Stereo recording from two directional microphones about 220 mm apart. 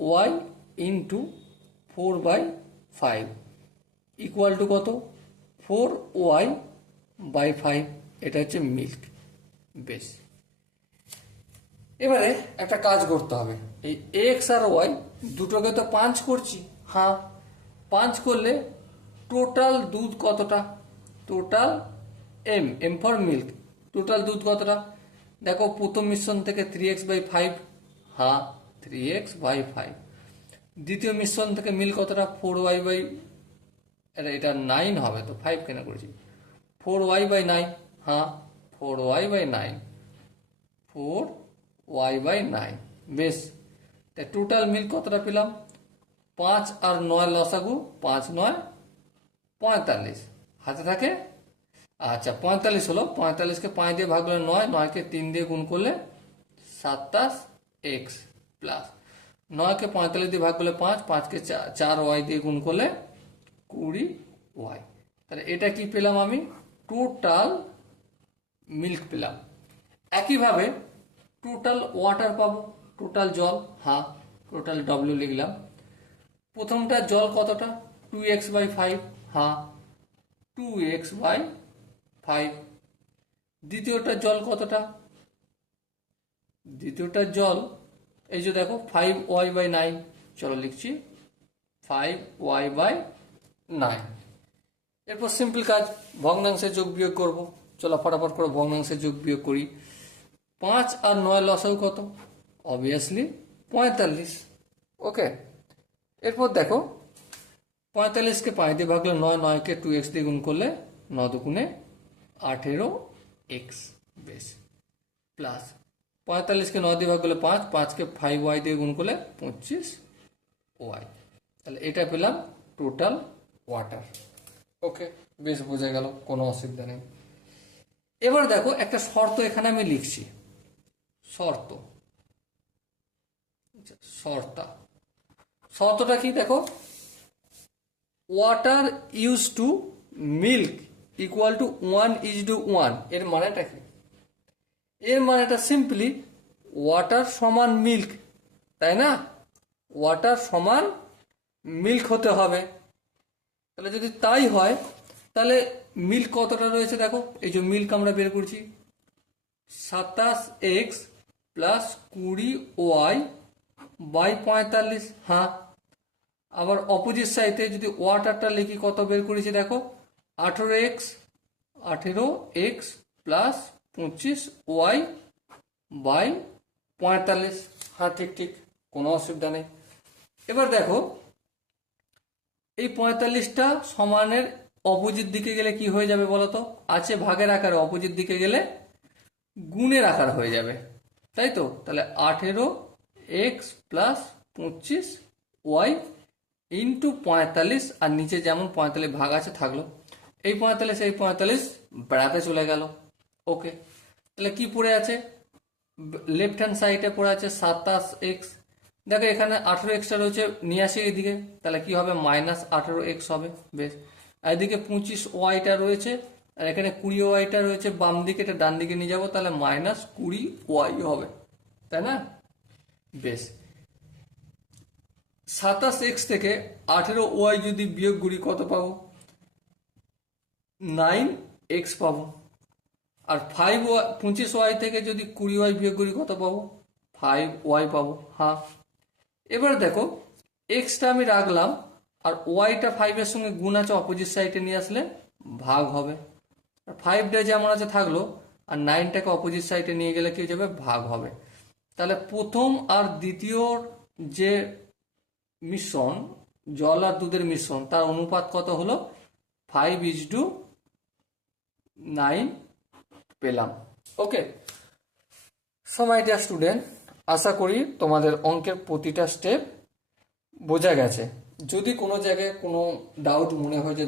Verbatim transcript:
Y into four by five equal to কত, four Y by five. এটা হচ্ছে milk. বেশ, এবারে একটা কাজ করতে হবে। এই এক্স আর ওয়াই দুটোকে তো পাঁচ করছি, হ্যাঁ পাঁচ করলে টোটাল দুধ কতটা, total M, M for milk, total দুধ কতটা দেখো, প্রথম মিশ্রণ থেকে থ্রি এক্স বাই ফাইভ, হ্যাঁ থ্রি এক্স বাই ফাইভ। দ্বিতীয় মিশ্রণ থেকে মিল্ক কতটা, ফোর ওয়াই বাই, এটা এটা নাইন হবে তো, ফাইভ কেন করেছি, ফোর ওয়াই বাই নাইন, হ্যাঁ four Y by nine, four Y by nine. বেশ, তাই টোটাল মিল্ক কতটা পেলাম, পাঁচ আর নয় লসাগু, পাঁচ নয় পঁয়তাল্লিশ, হাতে থাকে, আচ্ছা পঁয়তাল্লিশ হলো, পঁয়তাল্লিশকে পাঁচ দিয়ে ভাগ করলে নয়, নয়কে তিন দিয়ে গুণ করলে সাতাশ এক্স প্লাস নয়কে পঁয়তাল্লিশ দিয়ে ভাগ করলে পাঁচ, পাঁচকে চার ওয়াই দিয়ে গুণ করলে কুড়ি ওয়াই। তাহলে এটা কি পেলাম আমি, টোটাল মিল্ক পেলাম। একইভাবে টোটাল ওয়াটার পাবো, টোটাল জল, হ্যাঁ টোটাল ডব্লিউ লিখলাম। প্রথমটা জল কতটা, টু এক্স বাই ফাইভ, হ্যাঁ টু এক্স বাই ফাইভ। দ্বিতীয়টা জল কতটা, দ্বিতীয়টা জল এই যে দেখো ফাইভ ওয়াই বাই নাইন, চলো লিখছি ফাইভ ওয়াই বাই নাইন। এরপর সিম্পল কাজ, ভগ্নাংশে যোগ বিয়োগ করব, চলো ফটাফট করে ভগ্নাংশে যোগ বিয়োগ করি। পাঁচ আর নয় লসাগু কত, অবভিয়াসলি পঁয়তাল্লিশ, ওকে। এরপর দেখো পঁয়তাল্লিশকে পাঁচ দিয়ে ভাগলে নয়, নয়কে টু এক্স দিয়ে গুণ করলে নয় দুগুণে আঠেরো এক্স, বেশ প্লাস পঁয়তাল্লিশকে নয় দিয়ে ভাগ করলে পাঁচ, পাঁচকে ফাইভ ওয়াই দিয়ে গুণ করলে পঁচিশ ওয়াই। তাহলে এটা পেলাম টোটাল ওয়াটার, ওকে বেশ বোঝা গেল, কোনো অসুবিধা নেই। এবার দেখো একটা শর্ত এখানে আমি লিখছি, শর্ত, শর্তা, শর্তটা কি দেখো, water use to milk equal to one is two one. এর মানেটা কি, এর মানেটা সিম্পলি ওয়াটার সমান মিল্ক, তাই না, ওয়াটার সমান মিল্ক হতে হবে। তাহলে যদি তাই হয় তাহলে মিল্ক কতটা রয়েছে দেখো, এই যে মিল্ক আমরা বের করছি সাতাশ এক্স প্লাস কুড়ি ওয়াই বাই পঁয়তাল্লিশ, হ্যাঁ। আবার অপোজিট সাইডে যদি ওয়াটারটা লিখি কত বের করেছি দেখো, আঠেরো এক্স, আঠেরো এক্স প্লাস পঁচিশ ওয়াই বাই পঁয়তাল্লিশ, হ্যাঁ ঠিক ঠিক কোনো অসুবিধা নেই। এবার দেখো এই পঁয়তাল্লিশটা সমানের অপোজিট দিকে গেলে কি হয়ে যাবে বলতো, আছে ভাগের আকারে, অপোজিট দিকে গেলে গুণের আকার হয়ে যাবে, তাই তো। তাহলে আঠেরো এক্স প্লাস পঁচিশ ওয়াই ইন্টু পঁয়তাল্লিশ, আর নিচে যেমন পঁয়তাল্লিশ ভাগ আছে থাকলো, এই পঁয়তাল্লিশ এই পঁয়তাল্লিশ বেড়াতে চলে গেল, ওকে। তাহলে কি পড়ে আছে, লেফট হ্যান্ড সাইডে পড়ে আছে সাতাশ এক্স, দেখো এখানে আঠেরো এক্সটা রয়েছে নিয়ে আসি এদিকে, তাহলে কি হবে মাইনাস আঠেরো এক্স হবে, বেশ। আর এদিকে পঁচিশ ওয়াইটা রয়েছে, আর এখানে কুড়ি ওয়াইটা রয়েছে বাম দিকে, এটা ডান দিকে নিয়ে যাবো, তাহলে মাইনাস কুড়ি ওয়াই হবে, তাই না, বেশ। সাতাশ এক্স থেকে আঠেরো ওয়াই যদি বিয়োগ করি কত পাবো, নাইন এক্স পাবো। আর ফাইভ ওয়াই পঁচিশ ওয়াই থেকে যদি কুড়ি ওয়াই বিয়োগ করি কত পাবো, ফাইভ ওয়াই পাবো, হ্যাঁ। এবার দেখো এক্সটা আমি রাখলাম, আর ওয়াইটা ফাইভের সঙ্গে গুণ আছে, অপোজিট সাইডে নিয়ে আসলে ভাগ হবে। আর ফাইভটা যেমন আছে থাকলো, আর নাইনটাকে অপোজিট সাইডে নিয়ে গেলে কি হয়ে যাবে, ভাগ হবে। তাহলে প্রথম আর দ্বিতীয় যে মিশ্রণ, জল আর দুধের মিশ্রণ, তার অনুপাত কত হলো, ফাইভ ইজ টু নাইন পেলাম, ওকে। সময় ডিয়ার স্টুডেন্ট, আশা করি তোমাদের অঙ্কের প্রতিটা স্টেপ বোঝা গেছে। যদি কোনো জায়গায় কোনো ডাউট মনে হয় যে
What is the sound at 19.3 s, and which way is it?
Speech, 35° left (ahead or behind).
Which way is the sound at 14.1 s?
40° left (ahead or behind).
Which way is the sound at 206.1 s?
30° left (ahead or behind).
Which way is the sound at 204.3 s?
30° left (ahead or behind).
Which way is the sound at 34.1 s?
35° left (ahead or behind).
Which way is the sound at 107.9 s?
35° left (ahead or behind).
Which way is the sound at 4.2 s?
35° left (ahead or behind).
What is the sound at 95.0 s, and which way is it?
A man's voice, 35° left (ahead or behind).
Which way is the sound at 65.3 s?
35° left (ahead or behind).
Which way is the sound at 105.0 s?
15° left (ahead or behind).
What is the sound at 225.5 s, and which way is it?
Speech, 30° left (ahead or behind).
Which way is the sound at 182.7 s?
35° left (ahead or behind).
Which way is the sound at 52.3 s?
35° left (ahead or behind).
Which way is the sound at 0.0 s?
35° left (ahead or behind).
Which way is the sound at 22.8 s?
35° left (ahead or behind).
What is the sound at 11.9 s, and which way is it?
A woman's voice, 35° left (ahead or behind).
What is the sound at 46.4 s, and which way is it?
Speech, 35° left (ahead or behind).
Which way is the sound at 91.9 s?
35° left (ahead or behind).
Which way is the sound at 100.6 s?
35° left (ahead or behind).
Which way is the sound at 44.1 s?
35° left (ahead or behind).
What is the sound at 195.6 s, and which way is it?
A man's voice, 30° left (ahead or behind).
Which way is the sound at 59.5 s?
35° left (ahead or behind).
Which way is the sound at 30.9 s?
35° left (ahead or behind).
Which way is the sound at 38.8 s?
35° left (ahead or behind).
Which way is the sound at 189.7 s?
35° left (ahead or behind).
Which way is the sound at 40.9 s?
35° left (ahead or behind).